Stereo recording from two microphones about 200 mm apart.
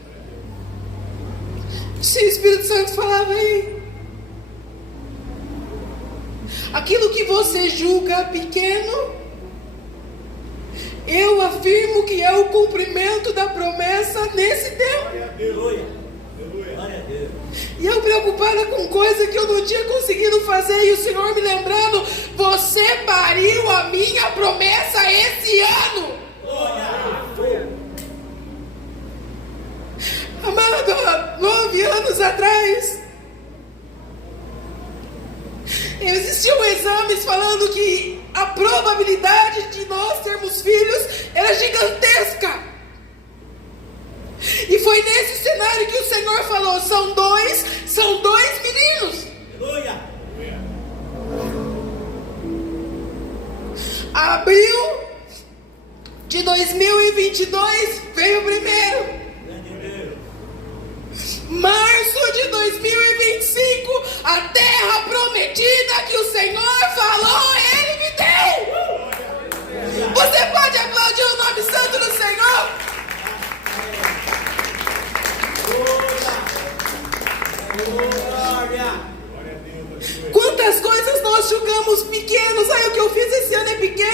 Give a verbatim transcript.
Sim, Espírito Santo falava aí. Aquilo que você julga pequeno, eu afirmo que é o cumprimento da promessa nesse tempo. E eu preocupada com coisa que eu não tinha conseguido fazer, e o Senhor me lembrando: você pariu a minha promessa esse ano. Amado, há nove anos atrás existiam exames falando que a probabilidade de nós termos filhos era gigantesca. E foi nesse cenário que o Senhor falou: são dois, são dois meninos. Aleluia. Abril de dois mil e vinte e dois veio o primeiro. Março de dois mil e vinte e cinco, a terra prometida que o Senhor falou, Ele me deu. Você pode aplaudir o nome santo do Senhor? Quantas coisas nós julgamos pequenos. Ah, o que eu fiz esse ano é pequeno.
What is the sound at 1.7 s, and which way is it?
A man's voice, 20° right (ahead or behind).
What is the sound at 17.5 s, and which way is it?
A man's voice, 15° right (ahead or behind).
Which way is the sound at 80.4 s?
15° right (ahead or behind).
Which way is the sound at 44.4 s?
15° right (ahead or behind).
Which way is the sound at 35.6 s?
15° right (ahead or behind).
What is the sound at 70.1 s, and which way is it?
Music, 20° right (ahead or behind).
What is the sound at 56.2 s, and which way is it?
A woman's voice, 15° right (ahead or behind).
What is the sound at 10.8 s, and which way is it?
A man's voice, 20° right (ahead or behind).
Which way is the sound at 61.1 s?
15° right (ahead or behind).